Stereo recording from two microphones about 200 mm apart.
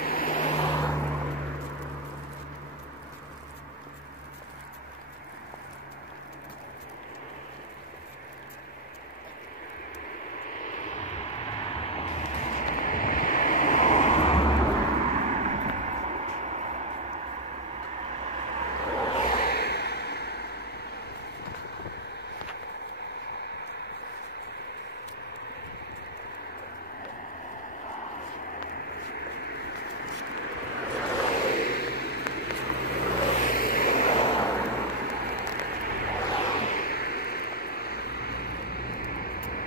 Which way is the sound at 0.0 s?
45° left (ahead or behind).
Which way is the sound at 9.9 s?
40° left (ahead or behind).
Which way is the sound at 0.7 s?
20° left (ahead or behind).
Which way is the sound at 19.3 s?
50° left (ahead or behind).